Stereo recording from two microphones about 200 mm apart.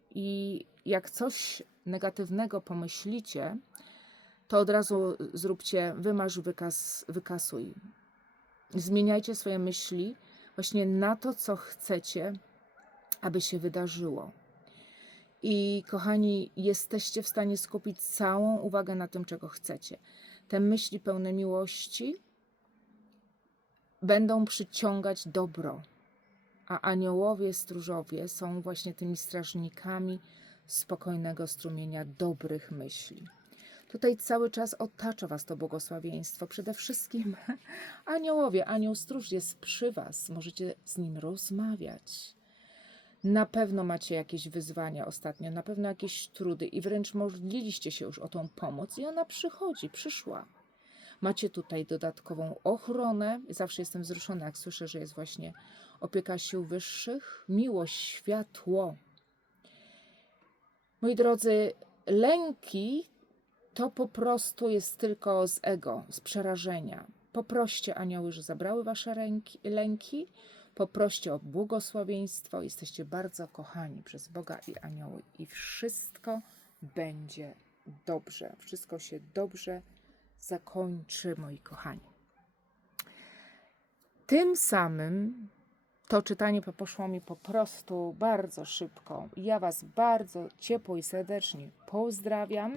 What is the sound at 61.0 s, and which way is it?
Speech, 25° right (ahead or behind).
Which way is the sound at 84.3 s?
15° right (ahead or behind).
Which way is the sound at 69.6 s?
20° right (ahead or behind).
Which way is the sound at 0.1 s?
20° right (ahead or behind).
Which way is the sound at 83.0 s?
15° right (ahead or behind).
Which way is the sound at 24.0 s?
20° right (ahead or behind).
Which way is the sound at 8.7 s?
20° right (ahead or behind).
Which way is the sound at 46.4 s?
25° right (ahead or behind).